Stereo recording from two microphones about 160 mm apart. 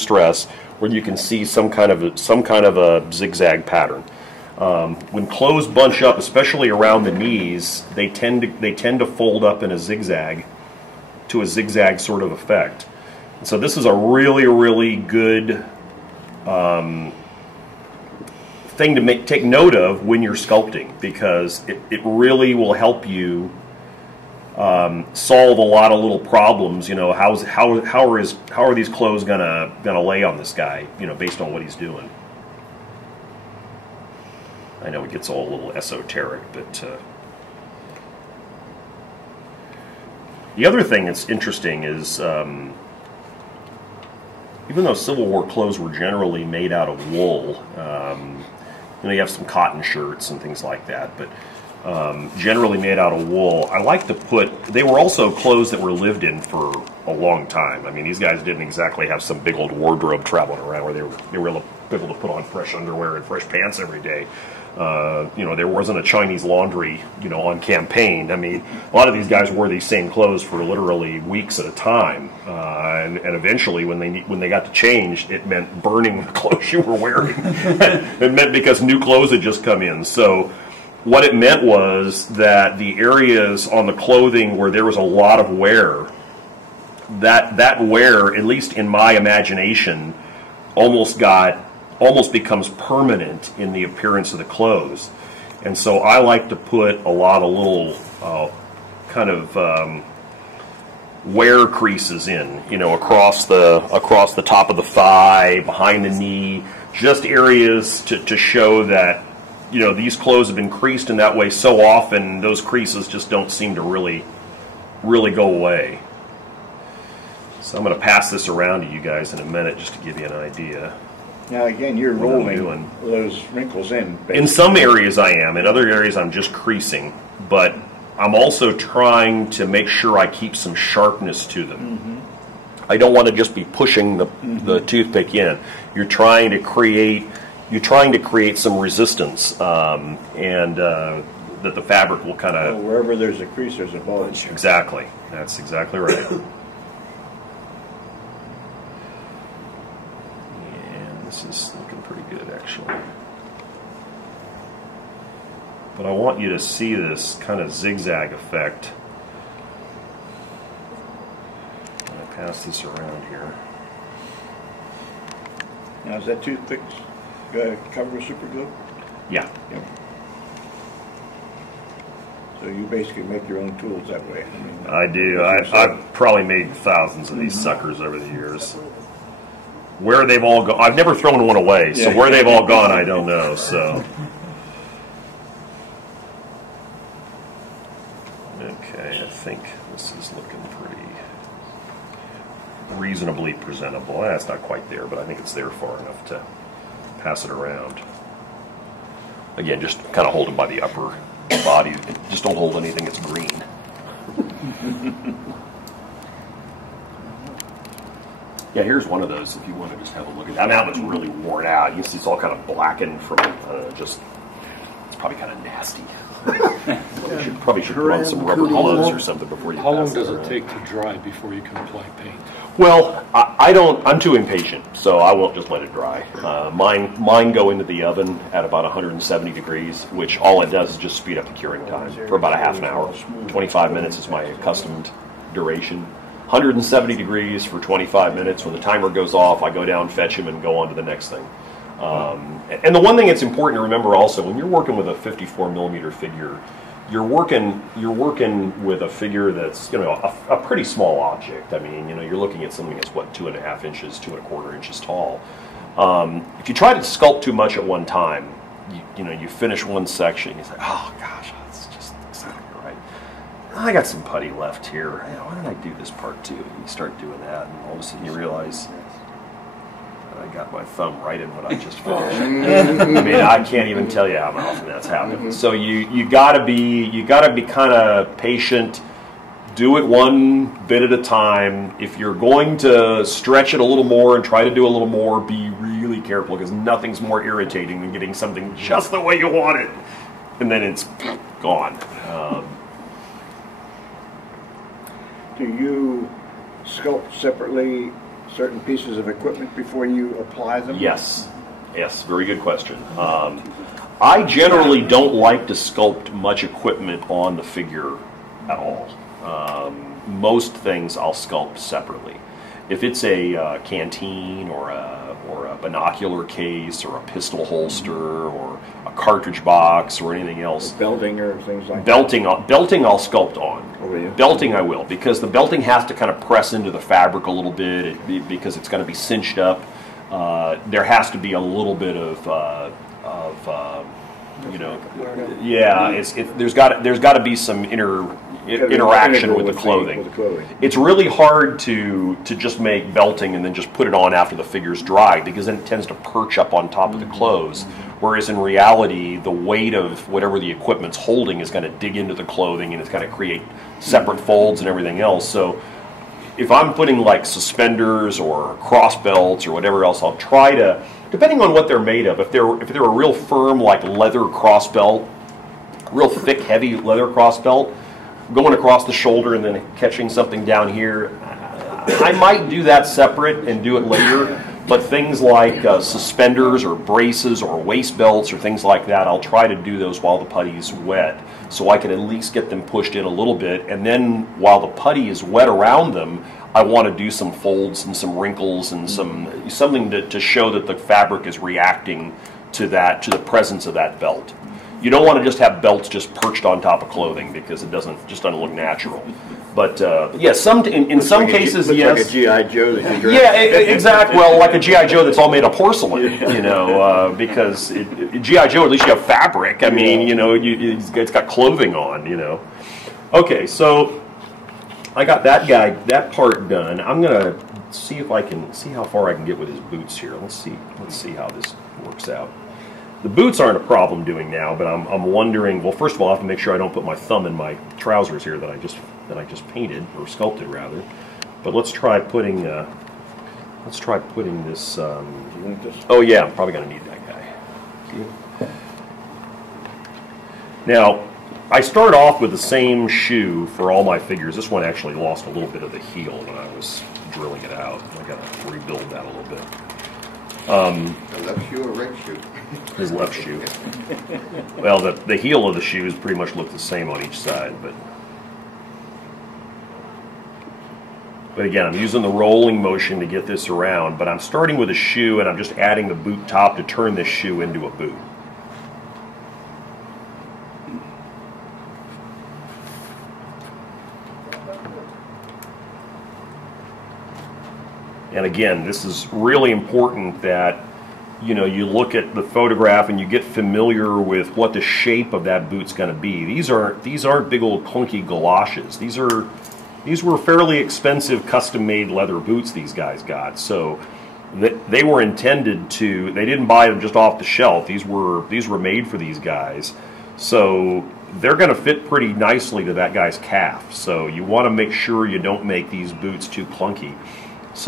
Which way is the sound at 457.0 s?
10° right (ahead or behind).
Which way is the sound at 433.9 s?
Centre (ahead or behind).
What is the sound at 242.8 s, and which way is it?
Speech, 5° right (ahead or behind).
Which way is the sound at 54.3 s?
10° right (ahead or behind).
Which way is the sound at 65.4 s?
10° right (ahead or behind).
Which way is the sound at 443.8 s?
15° right (ahead or behind).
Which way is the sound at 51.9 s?
Centre (ahead or behind).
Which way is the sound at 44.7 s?
5° right (ahead or behind).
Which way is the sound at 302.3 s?
30° right (ahead or behind).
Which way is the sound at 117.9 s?
10° right (ahead or behind).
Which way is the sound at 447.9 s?
10° right (ahead or behind).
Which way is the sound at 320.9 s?
15° left (ahead or behind).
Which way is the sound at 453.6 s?
10° right (ahead or behind).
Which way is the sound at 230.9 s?
10° right (ahead or behind).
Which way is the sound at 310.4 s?
Centre (ahead or behind).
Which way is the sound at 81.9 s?
15° right (ahead or behind).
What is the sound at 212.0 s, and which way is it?
A man's voice, 10° right (ahead or behind).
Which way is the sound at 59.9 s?
10° right (ahead or behind).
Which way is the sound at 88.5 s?
15° right (ahead or behind).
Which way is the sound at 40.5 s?
Centre (ahead or behind).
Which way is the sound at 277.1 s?
Centre (ahead or behind).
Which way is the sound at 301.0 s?
10° right (ahead or behind).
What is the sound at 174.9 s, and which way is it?
Speech, 15° right (ahead or behind).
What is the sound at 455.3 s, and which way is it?
Speech, 5° left (ahead or behind).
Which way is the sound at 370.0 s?
Centre (ahead or behind).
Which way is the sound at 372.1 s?
5° right (ahead or behind).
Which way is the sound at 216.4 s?
15° right (ahead or behind).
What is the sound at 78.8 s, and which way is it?
Speech, 15° right (ahead or behind).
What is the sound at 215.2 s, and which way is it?
A man's voice, 15° right (ahead or behind).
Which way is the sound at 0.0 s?
5° right (ahead or behind).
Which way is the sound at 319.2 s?
Centre (ahead or behind).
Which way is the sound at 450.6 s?
10° right (ahead or behind).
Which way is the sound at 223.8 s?
10° right (ahead or behind).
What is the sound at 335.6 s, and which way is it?
Speech, centre (ahead or behind).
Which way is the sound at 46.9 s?
10° right (ahead or behind).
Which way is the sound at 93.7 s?
10° right (ahead or behind).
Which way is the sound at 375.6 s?
10° left (ahead or behind).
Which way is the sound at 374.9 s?
Centre (ahead or behind).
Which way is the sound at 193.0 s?
15° right (ahead or behind).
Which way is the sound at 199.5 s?
15° right (ahead or behind).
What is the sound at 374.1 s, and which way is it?
A man's voice, 10° left (ahead or behind).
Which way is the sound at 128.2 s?
10° right (ahead or behind).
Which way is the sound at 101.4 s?
10° right (ahead or behind).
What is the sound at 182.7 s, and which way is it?
Speech, 15° right (ahead or behind).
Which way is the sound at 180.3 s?
15° right (ahead or behind).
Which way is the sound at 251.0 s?
5° left (ahead or behind).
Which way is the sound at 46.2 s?
Centre (ahead or behind).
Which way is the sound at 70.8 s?
15° right (ahead or behind).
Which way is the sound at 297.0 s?
10° left (ahead or behind).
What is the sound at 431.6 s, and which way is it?
Speech, centre (ahead or behind).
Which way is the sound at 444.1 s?
10° left (ahead or behind).